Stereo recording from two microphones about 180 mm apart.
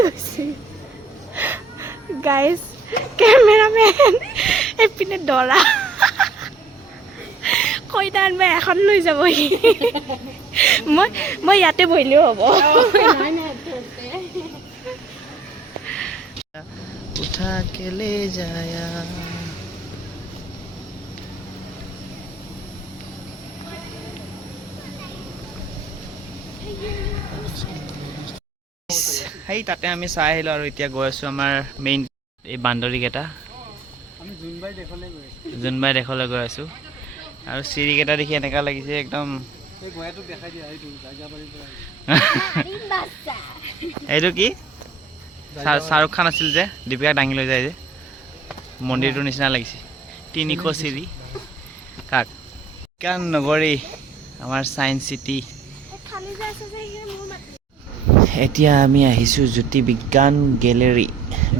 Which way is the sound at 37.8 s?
15° left (ahead or behind).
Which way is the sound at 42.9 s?
20° left (ahead or behind).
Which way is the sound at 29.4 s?
10° right (ahead or behind).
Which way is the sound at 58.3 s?
45° right (ahead or behind).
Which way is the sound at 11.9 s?
20° right (ahead or behind).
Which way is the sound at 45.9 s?
5° left (ahead or behind).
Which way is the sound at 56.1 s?
15° right (ahead or behind).